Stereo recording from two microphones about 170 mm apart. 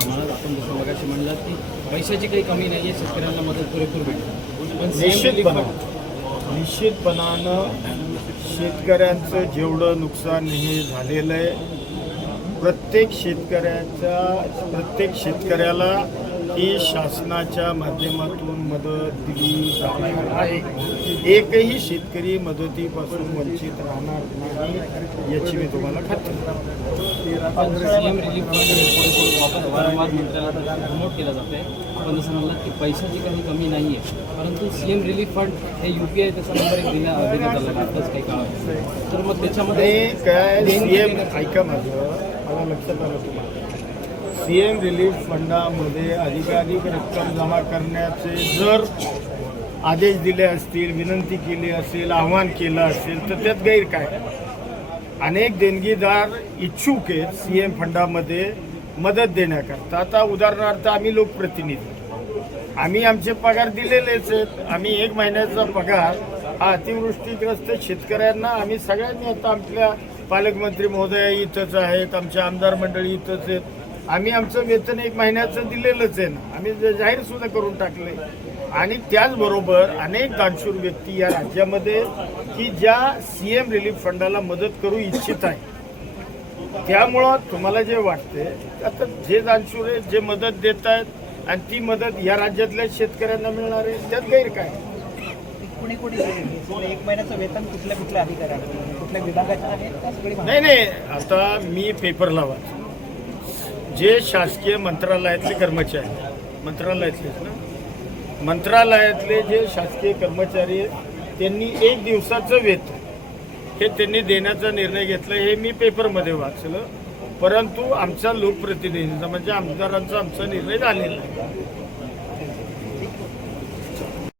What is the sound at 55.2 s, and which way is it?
A man's voice, 10° right (ahead or behind).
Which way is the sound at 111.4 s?
10° right (ahead or behind).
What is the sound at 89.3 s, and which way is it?
Speech, 15° right (ahead or behind).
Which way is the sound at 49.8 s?
10° right (ahead or behind).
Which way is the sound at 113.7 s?
5° right (ahead or behind).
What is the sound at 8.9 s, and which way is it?
A man's voice, 10° right (ahead or behind).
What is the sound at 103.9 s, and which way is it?
Speech, 10° right (ahead or behind).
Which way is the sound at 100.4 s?
10° right (ahead or behind).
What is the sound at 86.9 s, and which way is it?
Speech, 15° right (ahead or behind).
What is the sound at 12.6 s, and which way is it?
A man's voice, centre (ahead or behind).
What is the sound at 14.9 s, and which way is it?
A man's voice, 5° right (ahead or behind).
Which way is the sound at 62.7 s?
15° right (ahead or behind).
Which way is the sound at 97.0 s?
20° left (ahead or behind).